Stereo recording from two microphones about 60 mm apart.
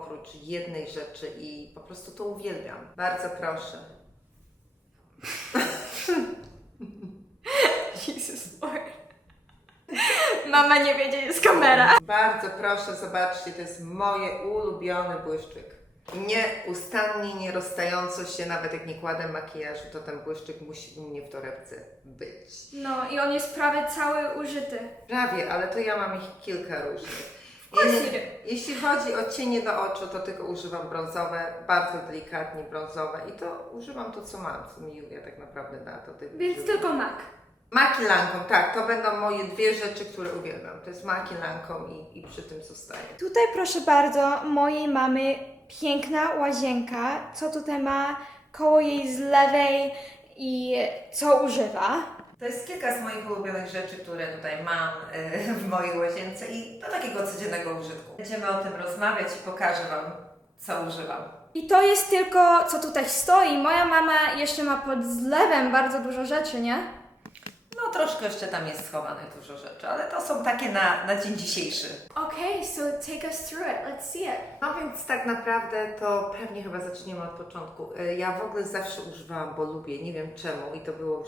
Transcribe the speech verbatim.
oprócz jednej rzeczy i po prostu to uwielbiam. Bardzo proszę. Jezus Maria. Mama nie wie, gdzie jest kamera. Bardzo proszę, zobaczcie, to jest moje ulubiony błyszczyk. Nieustannie, nie rozstająco się, nawet jak nie kładę makijażu, to ten błyszczyk musi u mnie w torebce być. No i on jest prawie cały użyty. Prawie, ale to ja mam ich kilka różnych. Jeśli chodzi o cienie do oczu, to tylko używam brązowe, bardzo delikatnie brązowe i to używam to, co mam, co mi Julia tak naprawdę da. To Więc używam. Tylko MAC. MAC i Lancome, tak, to będą moje dwie rzeczy, które uwielbiam. To jest MAC i Lancome i, i przy tym zostaję. Tutaj proszę bardzo, mojej mamy piękna łazienka, co tutaj ma koło jej z lewej i co używa. To jest kilka z moich ulubionych rzeczy, które tutaj mam yy, w mojej łazience i do takiego codziennego użytku. Będziemy o tym rozmawiać i pokażę Wam, co używam. I to jest tylko, co tutaj stoi. Moja mama jeszcze ma pod zlewem bardzo dużo rzeczy, nie? No troszkę jeszcze tam jest schowanych dużo rzeczy, ale to są takie na, na dzień dzisiejszy. Okej, so take us through it, let's see it. No więc tak naprawdę to pewnie chyba zaczniemy od początku. Ja w ogóle zawsze używałam, bo lubię, nie wiem czemu i to było już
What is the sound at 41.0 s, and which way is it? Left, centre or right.
Speech, centre.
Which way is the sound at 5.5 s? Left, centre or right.
Centre.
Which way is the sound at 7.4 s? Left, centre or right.
Centre.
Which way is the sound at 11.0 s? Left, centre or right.
Centre.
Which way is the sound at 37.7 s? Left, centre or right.
Centre.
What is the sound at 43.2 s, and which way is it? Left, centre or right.
A woman's voice, centre.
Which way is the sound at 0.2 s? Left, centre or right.
Centre.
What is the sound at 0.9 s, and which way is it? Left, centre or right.
A man's voice, centre.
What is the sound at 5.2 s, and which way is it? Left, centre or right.
A woman's voice, centre.